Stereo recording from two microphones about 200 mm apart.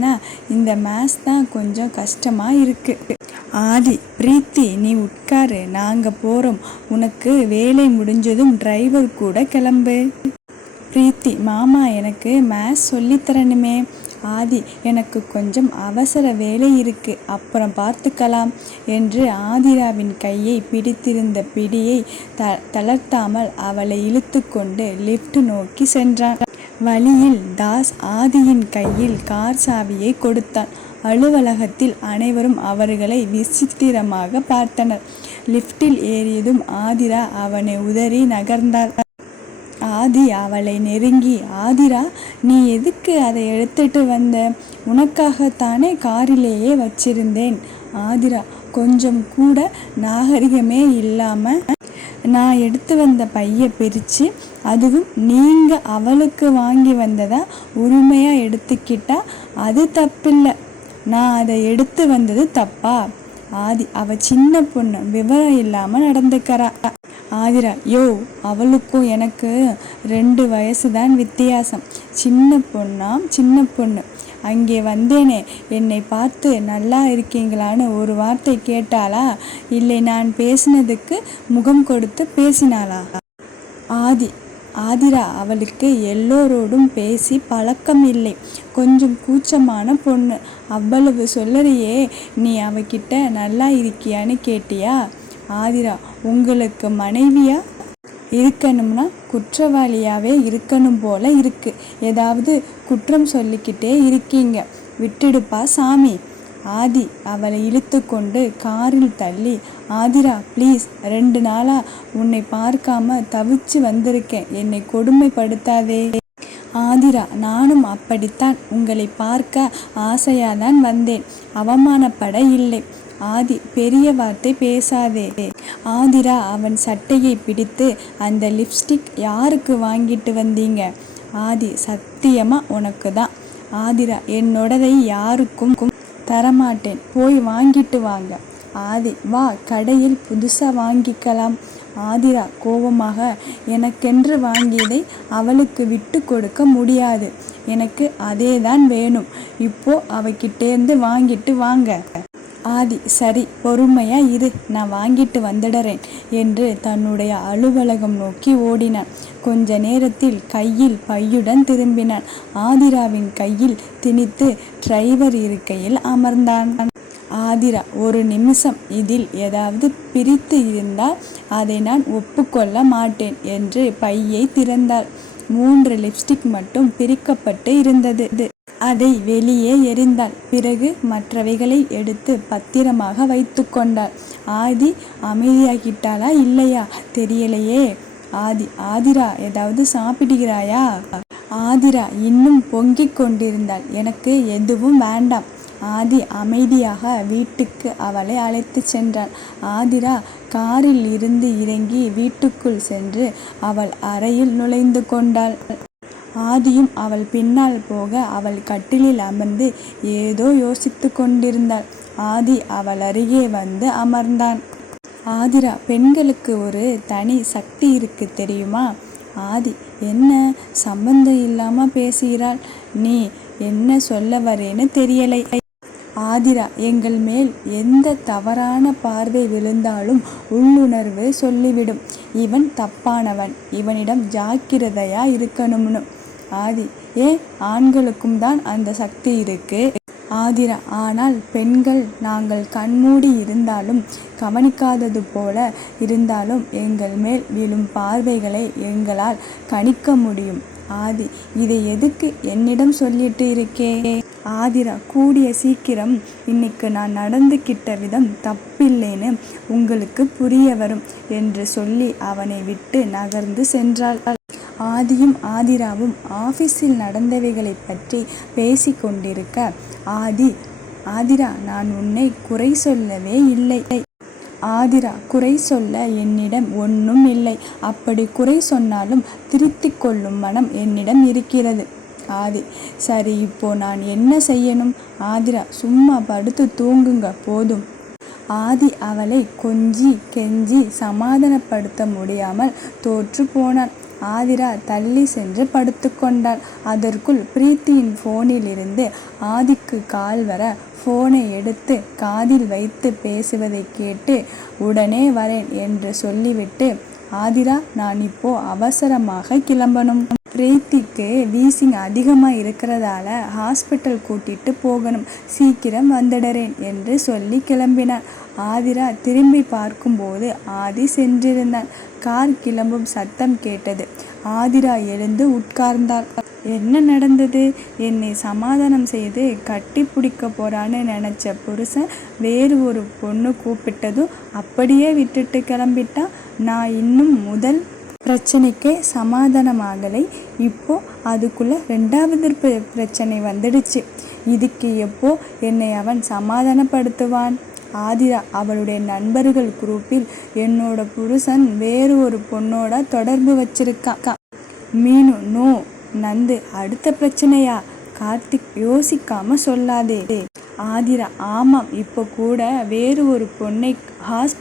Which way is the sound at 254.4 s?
15° left (ahead or behind).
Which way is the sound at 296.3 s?
15° left (ahead or behind).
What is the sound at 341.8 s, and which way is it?
A woman's voice, 15° left (ahead or behind).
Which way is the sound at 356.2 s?
10° left (ahead or behind).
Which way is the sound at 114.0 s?
25° left (ahead or behind).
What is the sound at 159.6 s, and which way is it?
Speech, 25° left (ahead or behind).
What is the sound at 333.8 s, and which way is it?
A woman's voice, 10° left (ahead or behind).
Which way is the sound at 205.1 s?
25° left (ahead or behind).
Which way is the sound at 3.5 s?
40° left (ahead or behind).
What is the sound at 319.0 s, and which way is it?
A woman's voice, 15° left (ahead or behind).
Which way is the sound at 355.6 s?
Centre (ahead or behind).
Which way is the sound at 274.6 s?
15° left (ahead or behind).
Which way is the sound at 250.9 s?
25° left (ahead or behind).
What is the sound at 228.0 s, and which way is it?
A woman's voice, 20° left (ahead or behind).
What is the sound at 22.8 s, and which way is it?
A woman's voice, 30° left (ahead or behind).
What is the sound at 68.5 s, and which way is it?
A woman's voice, 25° left (ahead or behind).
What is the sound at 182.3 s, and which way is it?
A woman's voice, 25° left (ahead or behind).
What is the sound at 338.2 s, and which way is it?
A woman's voice, 20° left (ahead or behind).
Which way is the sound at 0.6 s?
30° left (ahead or behind).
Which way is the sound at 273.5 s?
20° left (ahead or behind).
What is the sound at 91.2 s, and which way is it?
A woman's voice, 25° left (ahead or behind).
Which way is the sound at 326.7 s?
10° left (ahead or behind).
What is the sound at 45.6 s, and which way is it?
A woman's voice, 30° left (ahead or behind).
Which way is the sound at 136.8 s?
20° left (ahead or behind).